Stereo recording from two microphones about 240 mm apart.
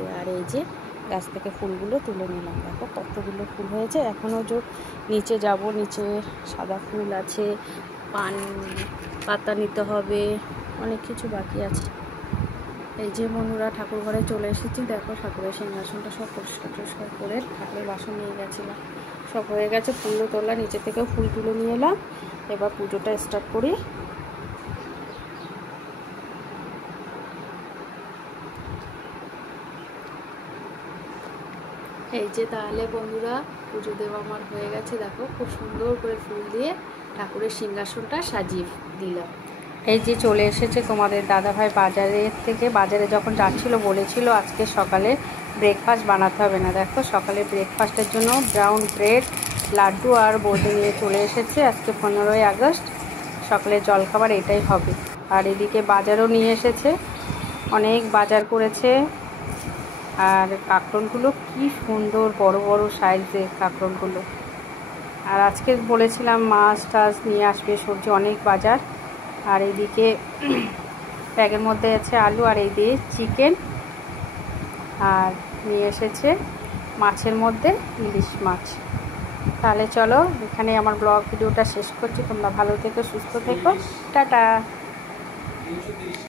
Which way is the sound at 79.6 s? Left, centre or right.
Centre.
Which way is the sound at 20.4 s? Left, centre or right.
Centre.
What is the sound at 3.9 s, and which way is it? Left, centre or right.
Speech, centre.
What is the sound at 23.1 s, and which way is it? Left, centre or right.
Speech, centre.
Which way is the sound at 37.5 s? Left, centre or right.
Centre.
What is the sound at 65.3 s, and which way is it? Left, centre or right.
Speech, centre.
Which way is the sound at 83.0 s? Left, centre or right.
Centre.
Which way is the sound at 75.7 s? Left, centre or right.
Centre.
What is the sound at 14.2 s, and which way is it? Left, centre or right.
Speech, centre.